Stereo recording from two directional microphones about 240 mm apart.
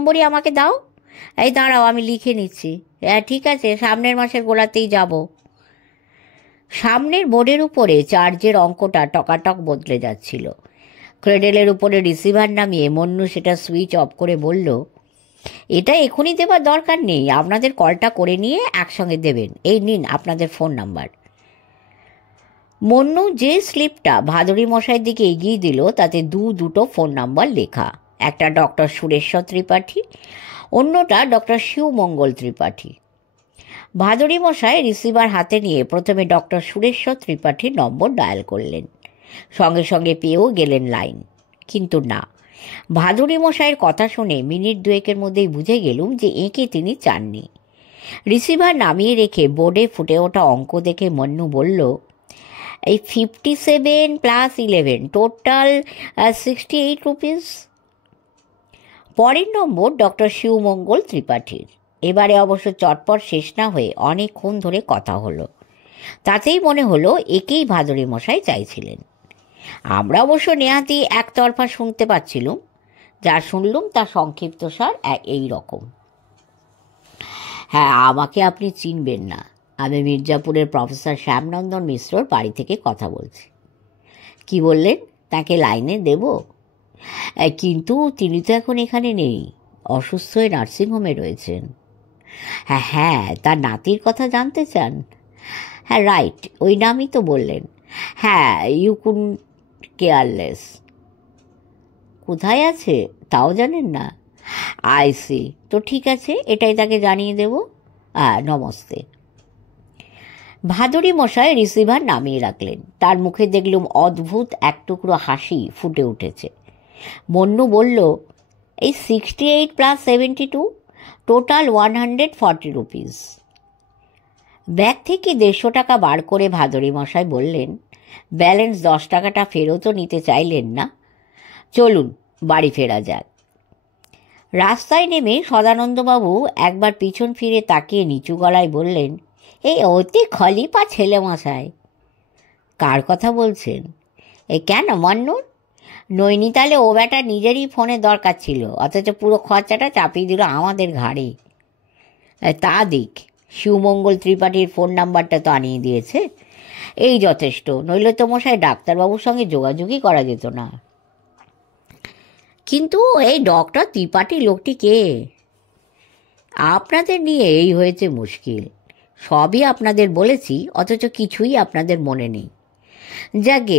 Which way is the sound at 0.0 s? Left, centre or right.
Left.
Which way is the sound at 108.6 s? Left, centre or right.
Left.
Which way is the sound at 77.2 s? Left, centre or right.
Left.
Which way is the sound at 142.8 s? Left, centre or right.
Left.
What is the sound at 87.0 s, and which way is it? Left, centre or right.
A woman's voice, left.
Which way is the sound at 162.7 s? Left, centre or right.
Left.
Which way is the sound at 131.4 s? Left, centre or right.
Left.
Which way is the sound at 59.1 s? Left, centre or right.
Left.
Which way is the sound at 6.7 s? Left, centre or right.
Left.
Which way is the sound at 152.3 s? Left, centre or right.
Left.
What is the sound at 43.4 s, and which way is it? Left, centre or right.
A woman's voice, left.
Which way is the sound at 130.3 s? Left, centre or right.
Left.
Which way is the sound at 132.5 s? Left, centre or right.
Left.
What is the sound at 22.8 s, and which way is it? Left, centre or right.
A woman's voice, left.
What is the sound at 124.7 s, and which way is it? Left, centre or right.
Speech, left.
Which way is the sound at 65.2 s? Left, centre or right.
Left.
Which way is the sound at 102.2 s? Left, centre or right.
Left.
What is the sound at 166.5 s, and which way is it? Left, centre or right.
A woman's voice, left.